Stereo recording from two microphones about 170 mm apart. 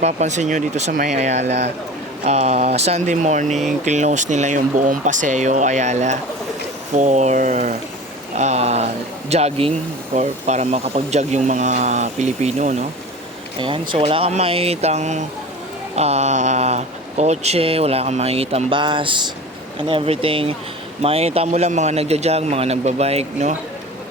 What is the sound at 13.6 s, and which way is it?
Speech, 30° right (ahead or behind).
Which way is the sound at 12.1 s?
45° right (ahead or behind).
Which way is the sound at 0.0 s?
45° right (ahead or behind).